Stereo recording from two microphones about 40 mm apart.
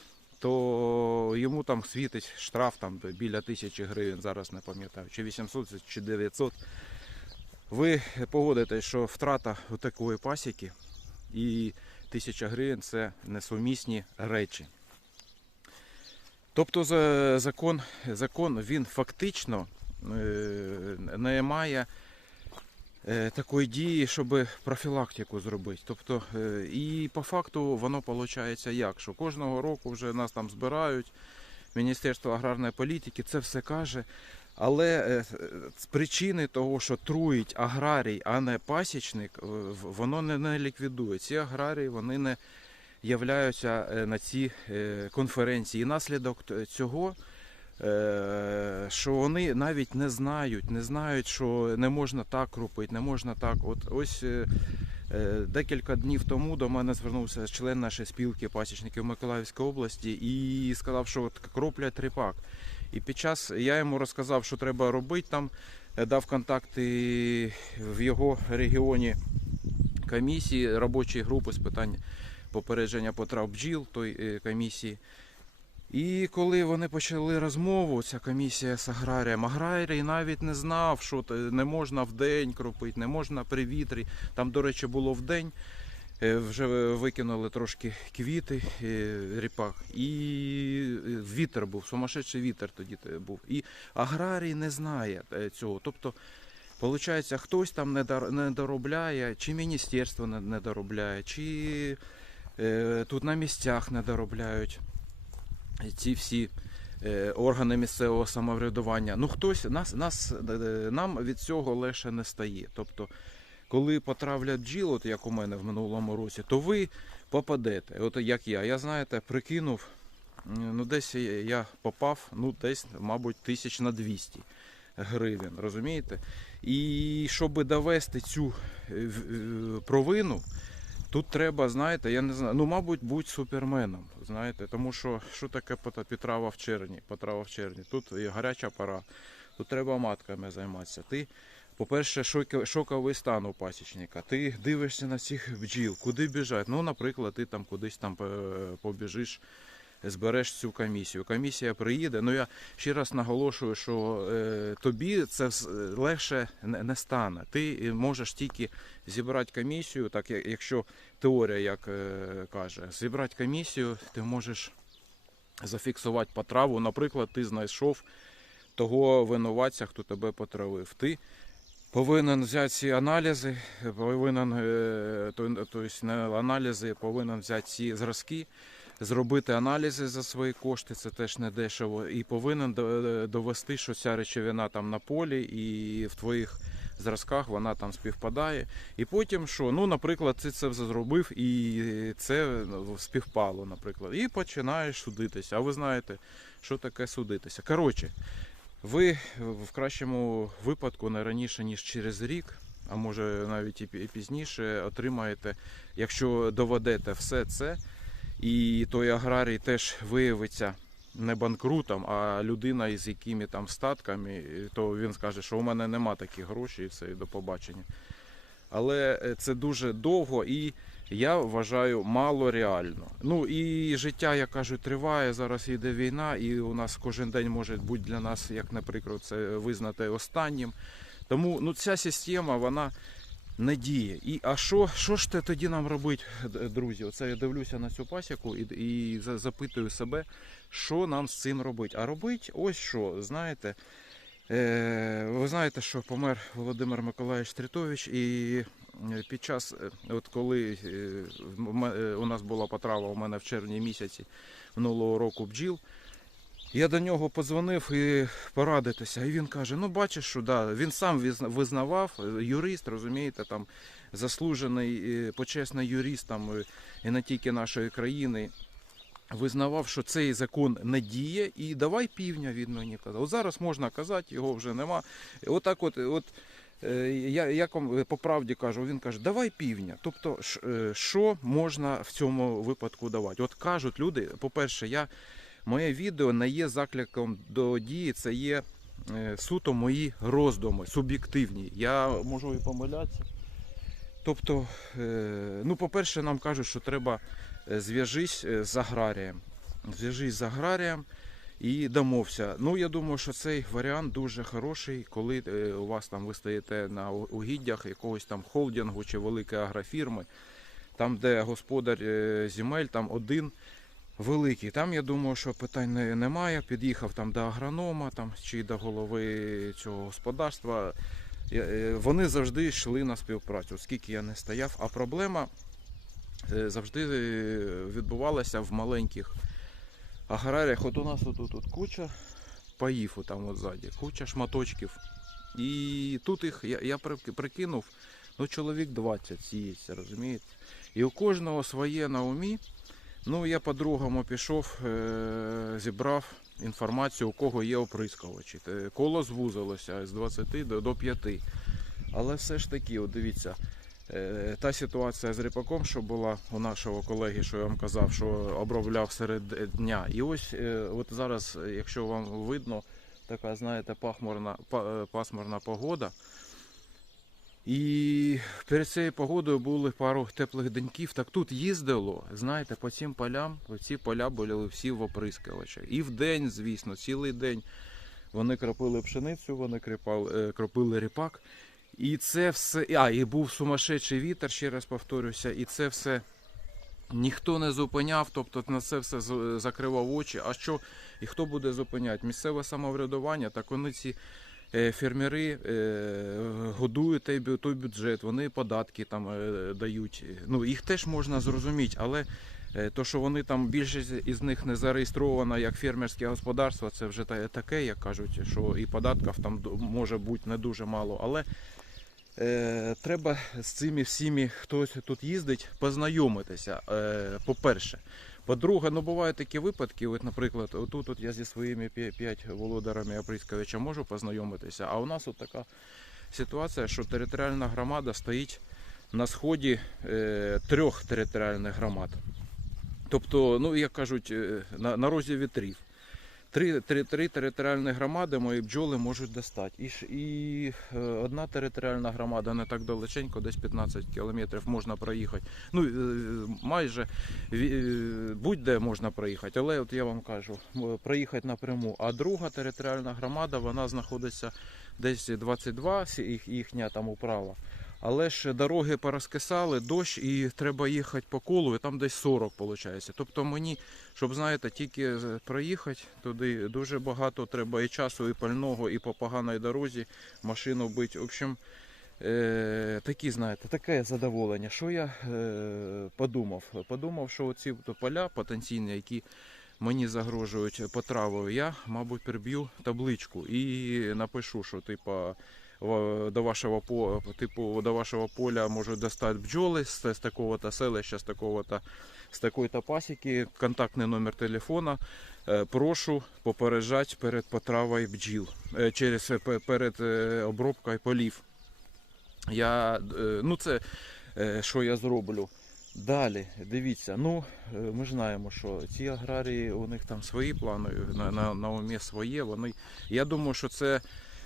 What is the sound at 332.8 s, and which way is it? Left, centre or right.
Speech, right.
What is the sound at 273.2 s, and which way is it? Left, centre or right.
Speech, centre.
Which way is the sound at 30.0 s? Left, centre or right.
Centre.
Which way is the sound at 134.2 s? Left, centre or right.
Centre.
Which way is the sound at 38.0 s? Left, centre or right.
Centre.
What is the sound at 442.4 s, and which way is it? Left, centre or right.
Speech, centre.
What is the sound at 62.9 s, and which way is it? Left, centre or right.
Speech, centre.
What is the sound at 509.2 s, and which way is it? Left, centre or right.
Speech, left.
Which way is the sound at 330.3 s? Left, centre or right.
Centre.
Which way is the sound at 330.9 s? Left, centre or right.
Left.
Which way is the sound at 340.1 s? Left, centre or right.
Right.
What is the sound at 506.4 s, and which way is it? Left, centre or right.
Speech, left.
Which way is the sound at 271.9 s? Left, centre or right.
Right.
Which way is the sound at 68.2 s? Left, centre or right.
Centre.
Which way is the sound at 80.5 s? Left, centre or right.
Centre.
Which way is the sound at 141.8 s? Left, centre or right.
Centre.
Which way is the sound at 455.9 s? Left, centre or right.
Left.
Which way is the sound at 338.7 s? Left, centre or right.
Right.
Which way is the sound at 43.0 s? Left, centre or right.
Centre.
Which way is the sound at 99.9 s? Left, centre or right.
Right.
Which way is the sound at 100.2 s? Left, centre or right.
Centre.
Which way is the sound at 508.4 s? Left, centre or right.
Left.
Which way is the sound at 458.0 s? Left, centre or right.
Left.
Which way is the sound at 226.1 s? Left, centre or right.
Centre.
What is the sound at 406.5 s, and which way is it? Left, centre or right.
Speech, right.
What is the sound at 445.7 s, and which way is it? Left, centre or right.
Speech, centre.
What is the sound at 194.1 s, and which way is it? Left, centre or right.
Speech, centre.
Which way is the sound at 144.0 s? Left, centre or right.
Centre.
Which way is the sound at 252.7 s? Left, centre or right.
Centre.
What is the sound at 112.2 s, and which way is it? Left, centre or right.
Speech, centre.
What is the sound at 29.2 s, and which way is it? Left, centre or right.
Speech, right.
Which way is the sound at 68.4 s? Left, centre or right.
Right.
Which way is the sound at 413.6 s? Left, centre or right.
Centre.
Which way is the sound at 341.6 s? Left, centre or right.
Centre.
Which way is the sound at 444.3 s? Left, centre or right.
Centre.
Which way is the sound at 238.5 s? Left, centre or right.
Centre.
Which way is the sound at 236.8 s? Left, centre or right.
Left.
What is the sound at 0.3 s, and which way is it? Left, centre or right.
Speech, centre.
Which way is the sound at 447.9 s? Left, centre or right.
Centre.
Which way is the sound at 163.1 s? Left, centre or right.
Centre.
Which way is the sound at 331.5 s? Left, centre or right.
Centre.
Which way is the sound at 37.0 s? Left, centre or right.
Centre.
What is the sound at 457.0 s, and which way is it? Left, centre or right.
Speech, left.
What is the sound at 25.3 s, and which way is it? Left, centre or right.
Speech, centre.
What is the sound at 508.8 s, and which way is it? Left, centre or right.
Speech, left.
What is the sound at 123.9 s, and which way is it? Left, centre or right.
Speech, centre.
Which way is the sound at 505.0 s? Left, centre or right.
Left.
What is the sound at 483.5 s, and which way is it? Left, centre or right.
Speech, centre.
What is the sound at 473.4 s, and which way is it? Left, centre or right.
Speech, left.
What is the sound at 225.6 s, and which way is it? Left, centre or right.
Speech, centre.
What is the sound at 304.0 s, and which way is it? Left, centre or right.
Speech, centre.